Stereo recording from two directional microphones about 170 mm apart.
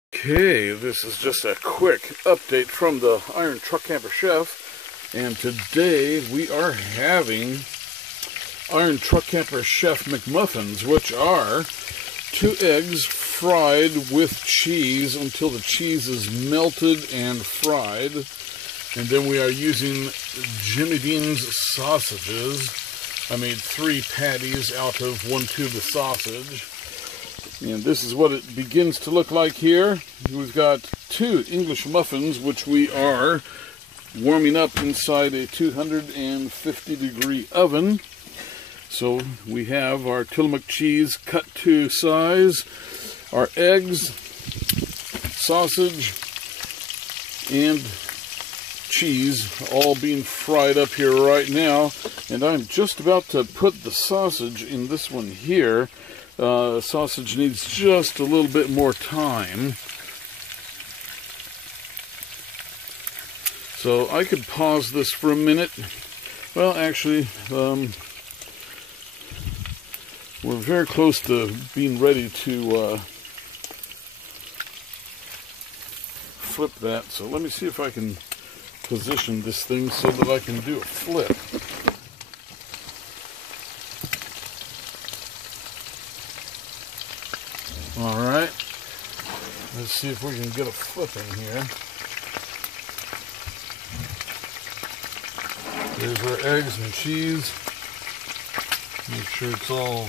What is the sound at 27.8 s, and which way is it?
Speech, 20° right (ahead or behind).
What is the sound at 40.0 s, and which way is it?
Speech, 10° right (ahead or behind).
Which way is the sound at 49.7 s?
15° right (ahead or behind).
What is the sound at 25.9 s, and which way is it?
Speech, 15° right (ahead or behind).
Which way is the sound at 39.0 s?
15° right (ahead or behind).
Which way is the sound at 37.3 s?
20° right (ahead or behind).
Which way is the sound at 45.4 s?
30° right (ahead or behind).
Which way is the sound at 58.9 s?
5° left (ahead or behind).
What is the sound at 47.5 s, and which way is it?
Speech, 15° right (ahead or behind).